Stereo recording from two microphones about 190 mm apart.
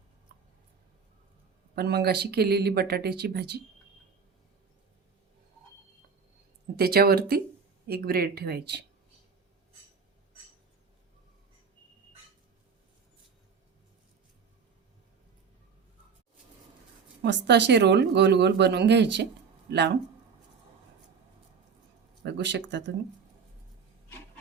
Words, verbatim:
पण मग अशी केलेली बटाट्याची भाजी, त्याच्यावरती एक ब्रेड ठेवायची. मस्त असे रोल गोल गोल बनवून घ्यायचे लांब. बघू शकता तुम्ही.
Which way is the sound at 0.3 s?
60° right (ahead or behind).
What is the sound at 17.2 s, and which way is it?
Speech, 65° right (ahead or behind).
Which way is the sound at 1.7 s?
55° right (ahead or behind).